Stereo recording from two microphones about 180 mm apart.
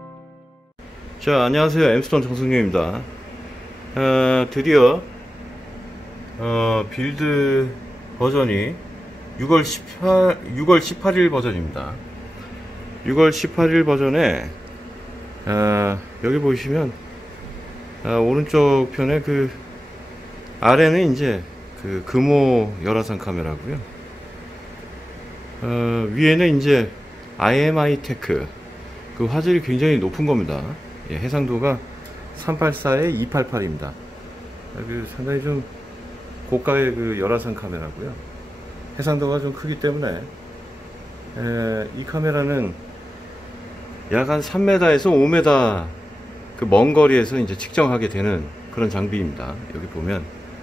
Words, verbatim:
자, 안녕하세요. 엠스톤 정승용입니다. 어, 드디어 어, 빌드 버전이 유월 십팔일 버전입니다. 유월 십팔일 버전에 어, 여기 보시면 어, 오른쪽 편에 그 아래는 이제 그 금호 열화상 카메라고요. 어, 위에는 이제 아이엠아이 테크, 그 화질이 굉장히 높은 겁니다. 예, 해상도가 삼팔사에 이팔팔입니다. 그 상당히 좀 고가의 그 열화상 카메라고요. 해상도가 좀 크기 때문에 에, 이 카메라는 약 한 삼 미터에서 오 미터 그 먼 거리에서 이제 측정하게 되는 그런 장비입니다. 여기 보면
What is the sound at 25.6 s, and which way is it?
A man's voice, centre (ahead or behind).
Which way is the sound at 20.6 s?
Centre (ahead or behind).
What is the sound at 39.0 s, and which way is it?
Speech, 20° right (ahead or behind).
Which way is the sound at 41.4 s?
20° right (ahead or behind).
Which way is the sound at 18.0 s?
Centre (ahead or behind).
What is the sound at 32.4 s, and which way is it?
A man's voice, 10° right (ahead or behind).